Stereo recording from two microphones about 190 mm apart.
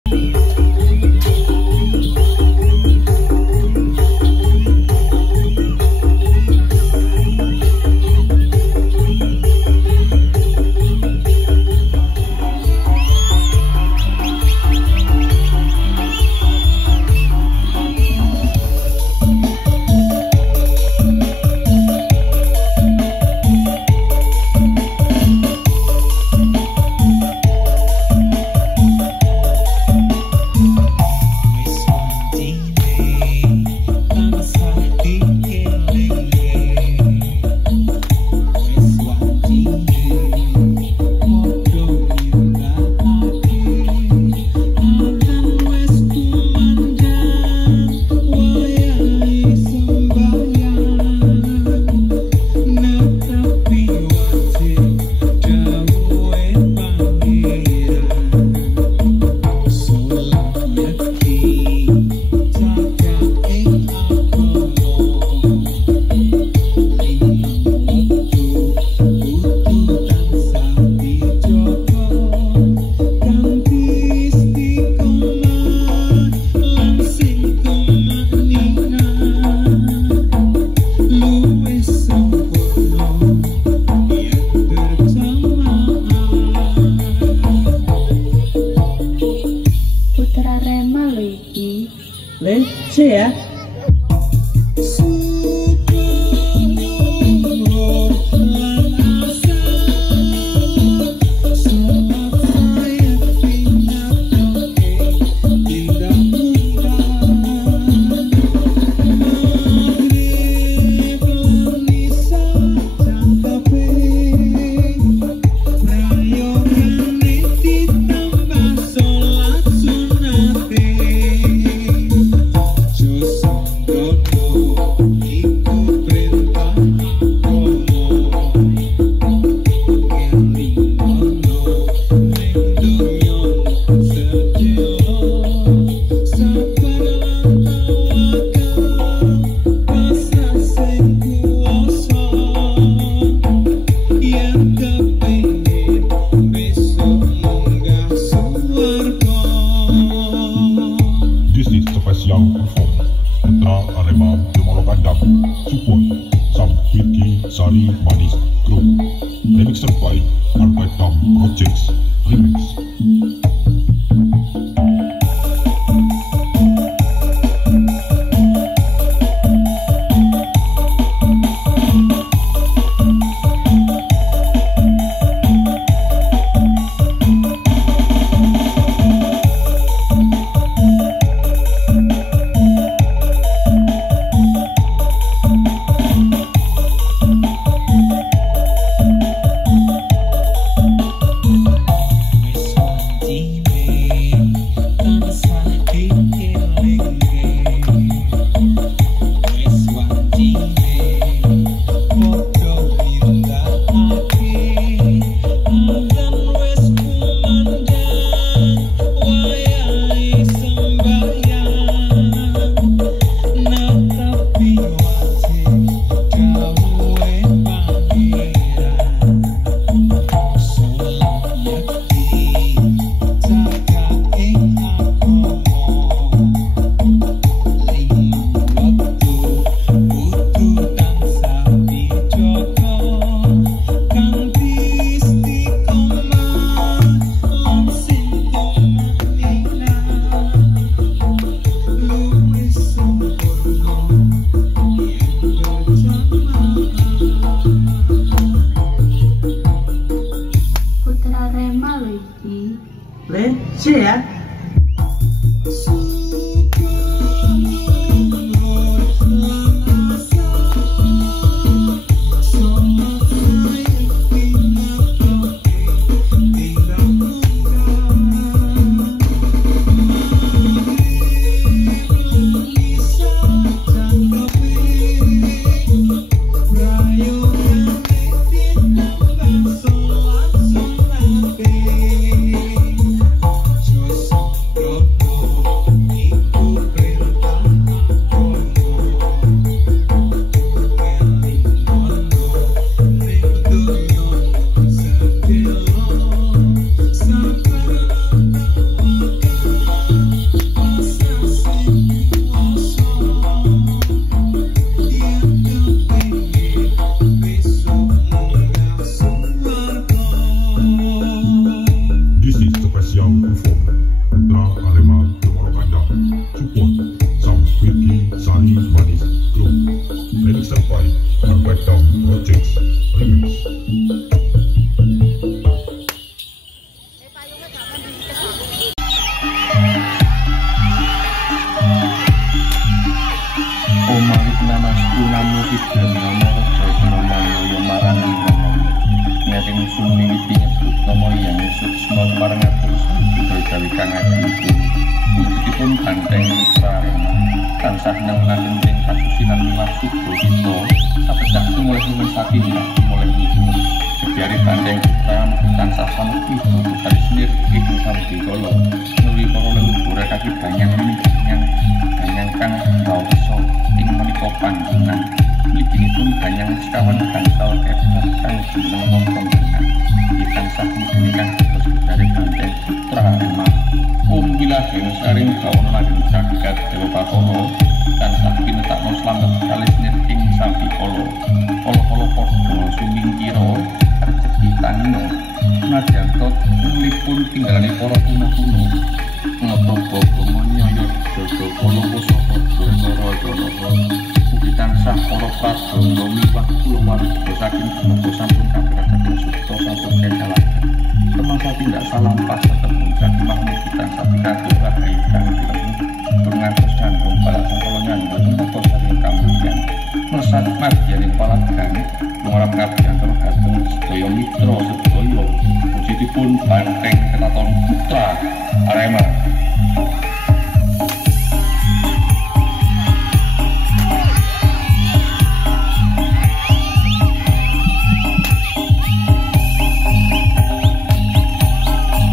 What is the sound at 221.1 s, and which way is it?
Music, 15° right (ahead or behind).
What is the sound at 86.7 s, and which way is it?
Music, 5° left (ahead or behind).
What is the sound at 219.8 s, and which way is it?
Music, 15° left (ahead or behind).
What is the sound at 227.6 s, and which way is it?
Music, 20° right (ahead or behind).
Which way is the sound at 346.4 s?
35° left (ahead or behind).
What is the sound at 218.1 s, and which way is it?
Music, centre (ahead or behind).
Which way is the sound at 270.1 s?
60° left (ahead or behind).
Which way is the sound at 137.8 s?
Centre (ahead or behind).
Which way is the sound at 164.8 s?
10° right (ahead or behind).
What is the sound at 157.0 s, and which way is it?
Music, 35° left (ahead or behind).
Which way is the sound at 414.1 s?
Centre (ahead or behind).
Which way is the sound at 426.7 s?
35° right (ahead or behind).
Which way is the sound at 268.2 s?
55° left (ahead or behind).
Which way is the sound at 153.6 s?
Centre (ahead or behind).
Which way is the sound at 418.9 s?
Centre (ahead or behind).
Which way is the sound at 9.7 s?
55° left (ahead or behind).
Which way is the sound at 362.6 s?
Centre (ahead or behind).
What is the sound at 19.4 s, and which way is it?
Music, 20° right (ahead or behind).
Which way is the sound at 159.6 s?
35° left (ahead or behind).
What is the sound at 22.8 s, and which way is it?
Music, 10° right (ahead or behind).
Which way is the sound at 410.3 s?
Centre (ahead or behind).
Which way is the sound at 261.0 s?
60° left (ahead or behind).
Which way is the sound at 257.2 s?
60° left (ahead or behind).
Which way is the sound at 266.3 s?
60° left (ahead or behind).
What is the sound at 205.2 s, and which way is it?
Music, centre (ahead or behind).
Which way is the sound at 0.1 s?
60° left (ahead or behind).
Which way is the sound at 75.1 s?
Centre (ahead or behind).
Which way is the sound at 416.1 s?
Centre (ahead or behind).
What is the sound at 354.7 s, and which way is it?
Music, centre (ahead or behind).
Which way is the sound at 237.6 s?
25° left (ahead or behind).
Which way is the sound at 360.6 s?
Centre (ahead or behind).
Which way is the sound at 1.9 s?
60° left (ahead or behind).